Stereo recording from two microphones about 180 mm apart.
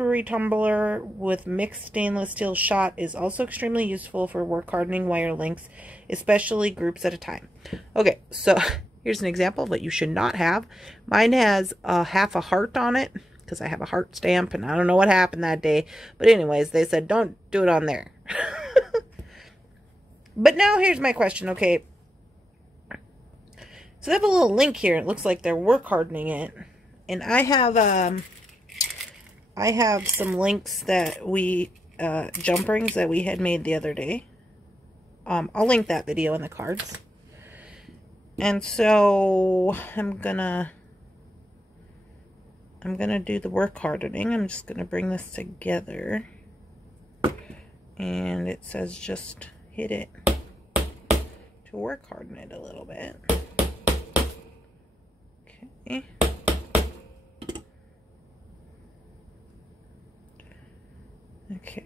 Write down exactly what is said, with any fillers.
Rotary tumbler with mixed stainless steel shot is also extremely useful for work hardening wire links, especially groups at a time. Okay, so here's an example that you should not have. Mine has a half a heart on it because I have a heart stamp and I don't know what happened that day. But anyways, they said don't do it on there. But now here's my question. Okay, so they have a little link here. It looks like they're work hardening it. And I have um, I have some links that we, uh, jump rings that we had made the other day. Um, I'll link that video in the cards. And so I'm gonna, I'm gonna do the work hardening. I'm just gonna bring this together. And it says just hit it to work harden it a little bit. Okay. Okay.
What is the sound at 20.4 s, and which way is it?
A woman's voice, 5° right (ahead or behind).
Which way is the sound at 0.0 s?
10° right (ahead or behind).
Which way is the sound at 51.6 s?
5° left (ahead or behind).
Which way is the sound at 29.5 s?
20° right (ahead or behind).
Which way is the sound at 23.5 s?
Centre (ahead or behind).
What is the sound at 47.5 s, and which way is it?
Speech, 5° left (ahead or behind).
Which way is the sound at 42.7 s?
5° left (ahead or behind).